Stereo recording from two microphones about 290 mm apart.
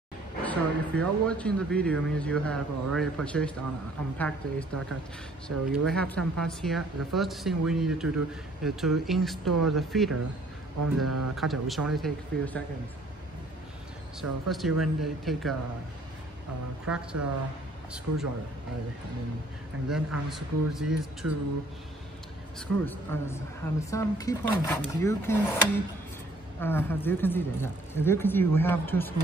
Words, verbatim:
So if you are watching the video, means you have already purchased on Unpacked Instacart. So you will have some parts here. The first thing we need to do is to install the feeder on the cutter, which only takes a few seconds. So first you will take a, a cracked uh, screwdriver, uh, and, and then unscrew these two screws. Uh, and some key points, as you can see, uh, as you can see, yeah, as you can see, we have two screws.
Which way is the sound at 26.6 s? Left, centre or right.
Centre.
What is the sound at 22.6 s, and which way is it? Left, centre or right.
Speech, centre.